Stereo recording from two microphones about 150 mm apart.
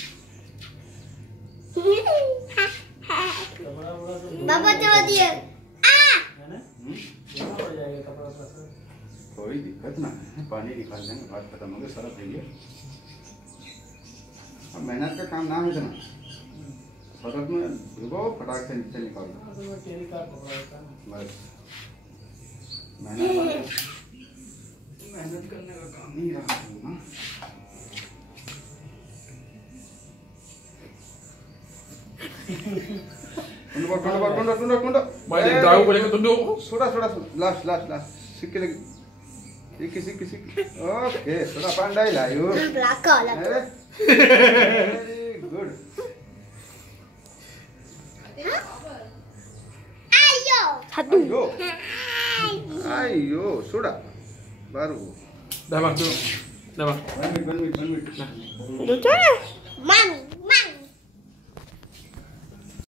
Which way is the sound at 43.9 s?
25° left (ahead or behind).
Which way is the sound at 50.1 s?
55° right (ahead or behind).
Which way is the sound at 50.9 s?
5° right (ahead or behind).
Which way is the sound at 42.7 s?
90° right.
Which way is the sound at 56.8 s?
5° left (ahead or behind).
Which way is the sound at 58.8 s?
10° left (ahead or behind).